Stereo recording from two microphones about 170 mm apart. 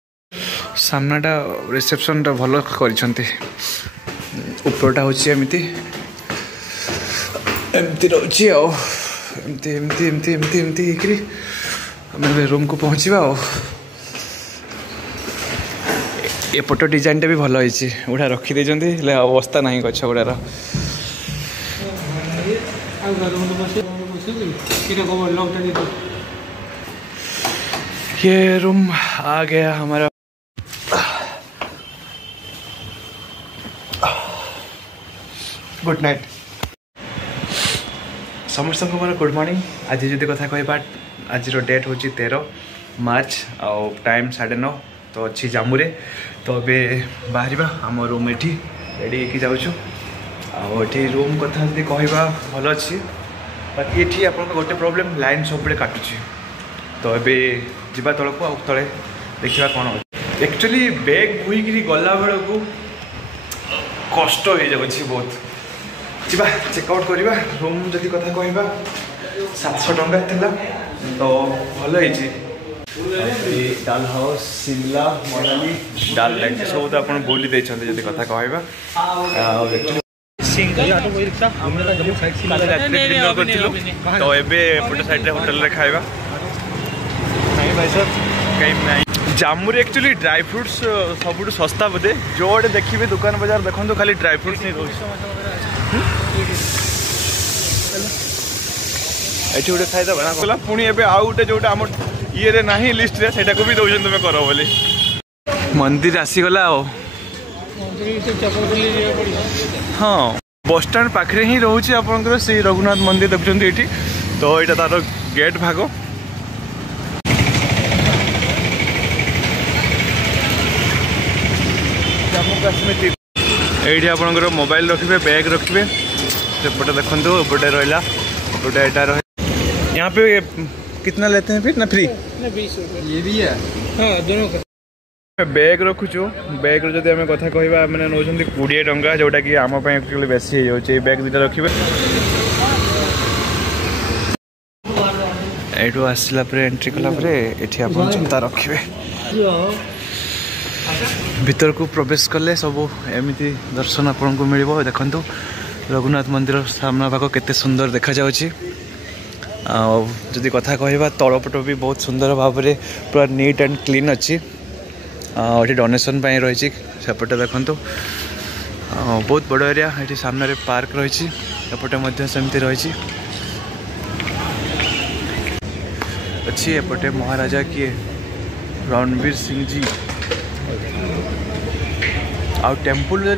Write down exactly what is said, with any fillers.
सामनाटा रिसेप्शनटा भल कर उपरटा हूँ एमती एमती रोचे आमती एमती एमती एमती एमती होकर रूम को पहुँचा एपट डिजाइनटा भी भल होती गुड़ा रखीदे अवस्था ना गछ गुड़ार ये रूम आ गया हमारा। गुड नाइट समस्त को मोर गुड मॉर्निंग। आज जदि कथा कहबा आज डेट हूँ तेरह मार्च आउ टाइम साढ़े नौ तो अच्छी जामुरे तो अबे बाहर आम रूम ये रेडी होगी जाऊँ आठी रूम कथा जब कहवा भल अच्छी बाकी ये आप गोटे प्रोब्लेम लाइन सब काटुची तो ये जीवा तल को तले देखा कौन एक्चुअली बैग बुईकि गला बेल को कष्ट हो जाए बहुत जीवा चेकआउट करवा रूम जदि कथा कहवा सातश टंका तो भल डाल हाउस शिमला मनाली डाल लाइन सब तो आप बोली देते जब कथा कहवा तो एपट साइड होटेल खाइबा भाई सर कहीं जामुर एक्चुअली ड्राई फ्रुट्स सब सस्ता बोधे जो देखिए दुकान बाजार देखो खाली ड्राई फ्रुट्स नहीं रोज ये गोटे खाईदे ना पुणी एवं आउ गोटे जो आम ये ना लिस्ट से भी दौरान तुम्हें कर बोली मंदिर आसीगला हाँ बस स्टाण पाखे ही रोचे आपंकर श्री रघुनाथ मंदिर देखुं ये तो यहाँ तार गेट भाग जम्मू काश्मीर ये आपंकर मोबाइल रखिए बैग रखिए सेपटे देखो एपटे रहा गोटे यहाँ यहाँ पे कितना लेते हैं फिर ना फ्री ये भी है हाँ दोनों का बैग रखुचु बैग जब आम कथा कहवा मैंने नौ कोड़े टंका जोटा कि आम बेसी हो बैग दुटा रखिए यू आसला एंट्री कलापर ये आप जूता रखिए भीतर को प्रवेश कले सब एमती दर्शन आपन को मिल देखु रघुनाथ मंदिर सामना भाग केते सुंदर देखा जाउछि जदि कथा कहवा तलपट भी बहुत सुंदर भाव में पूरा नीट एंड क्लीन अच्छी ये डोनेशन रही सेपटे देखु बहुत बड़ एरिया ये सामने पार्क रही एपटे सेमती रही अच्छी एपटे महाराजा किए रणवीर सिंह जी आ टेम्पल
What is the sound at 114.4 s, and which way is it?
Speech, centre (ahead or behind).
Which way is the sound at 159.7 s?
20° right (ahead or behind).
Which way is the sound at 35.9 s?
10° right (ahead or behind).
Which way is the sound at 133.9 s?
65° left (ahead or behind).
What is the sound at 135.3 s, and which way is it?
Speech, 15° left (ahead or behind).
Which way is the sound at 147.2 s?
Centre (ahead or behind).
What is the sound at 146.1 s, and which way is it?
Speech, 10° left (ahead or behind).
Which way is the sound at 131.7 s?
20° left (ahead or behind).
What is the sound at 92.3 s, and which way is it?
Speech, 25° right (ahead or behind).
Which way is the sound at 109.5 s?
10° left (ahead or behind).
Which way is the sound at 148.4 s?
15° left (ahead or behind).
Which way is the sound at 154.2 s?
5° left (ahead or behind).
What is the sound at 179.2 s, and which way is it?
Speech, 10° right (ahead or behind).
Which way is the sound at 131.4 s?
35° left (ahead or behind).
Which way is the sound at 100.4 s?
Centre (ahead or behind).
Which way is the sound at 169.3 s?
5° right (ahead or behind).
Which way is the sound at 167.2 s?
5° right (ahead or behind).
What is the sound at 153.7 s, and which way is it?
Speech, 20° left (ahead or behind).